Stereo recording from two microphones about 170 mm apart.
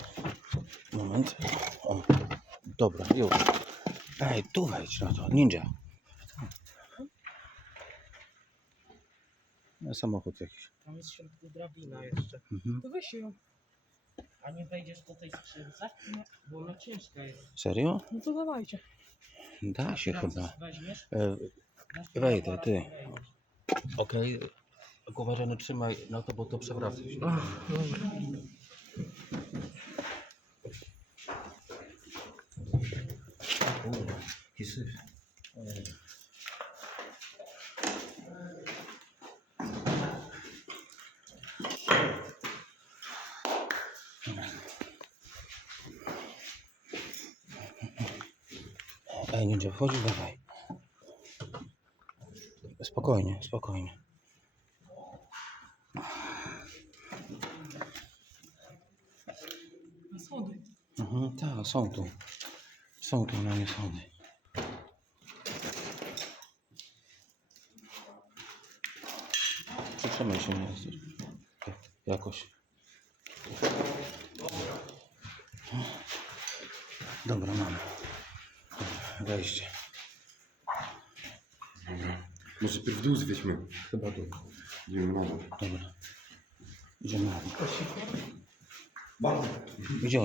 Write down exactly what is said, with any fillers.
Moment. O, dobra, już. Ej, tu wejdź, no to ninja. No, samochód jakiś. Tam jest w środku drabina jeszcze. Mhm. To weź ją. A nie wejdziesz do tej skrzynce? Nie, bo ona ciężka jest. Serio? No to dawajcie. Da się chyba. Weźmiesz? E, wejdę, ty. Okej. Okay. Uważaj, no trzymaj, no to bo to przewraca się. Ach, dobra. O, jaki syf. Ej, ninja, wchodzi, dawaj. Spokojnie, spokojnie. Schody. Mhm, tak, są tu. Są tu na nie schody. Przytrzymaj się, nie jesteś. Jakoś. Dobra, mamy. Wejście. Może pierw w dół zwieźmy. Chyba dół. Idziemy na dół. Dobra. Idziemy na dół. Bardzo. Gdzie on?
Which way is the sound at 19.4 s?
5° right (ahead or behind).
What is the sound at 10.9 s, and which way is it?
Speech, 40° right (ahead or behind).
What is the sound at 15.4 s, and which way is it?
Speech, 20° right (ahead or behind).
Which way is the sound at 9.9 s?
15° right (ahead or behind).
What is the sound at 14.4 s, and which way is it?
Speech, 55° right (ahead or behind).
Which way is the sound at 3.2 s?
10° right (ahead or behind).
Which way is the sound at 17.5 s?
Centre (ahead or behind).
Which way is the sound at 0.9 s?
40° right (ahead or behind).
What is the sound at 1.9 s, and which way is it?
Thunk, 50° right (ahead or behind).